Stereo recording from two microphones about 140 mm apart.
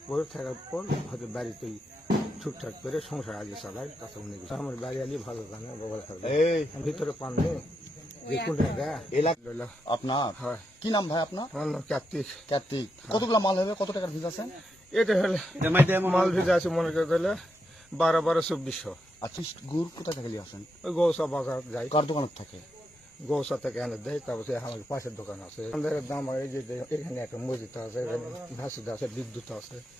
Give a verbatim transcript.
বসে থাকার পর হয়তো বাড়িতেই ঠিকঠাক করে সংসার আগে চালাই। তাছাড়া অনেক কিছু আমার বাড়ি আলি ভালো জানে বাবার ভিতরে পান নেই যে কোন এলাকা আপনার কি নাম ভাই আপনার? আমার নাম কার্তিক। কার্তিক, কতগুলো মাল হবে, কত টাকার ভিজা আছে? এটা হলে মাল ভিজা আছে মনে করতে হলে বারো বারো চব্বিশশো। আচ্ছা, গুড় কোথায় থেকে নিয়ে আসেন? ওই গৌসা বাজার যাই। কার দোকানের থাকে? গৌসা থেকে এনে দেয়। তারপরে আমার পাশের দোকান আছে, দাম এই যে এখানে একটা মসজিদ আছে, এখানে ভাসিদ আছে, বিদ্যুৎ আছে।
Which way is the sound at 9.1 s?
50° left (ahead or behind).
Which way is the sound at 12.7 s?
35° left (ahead or behind).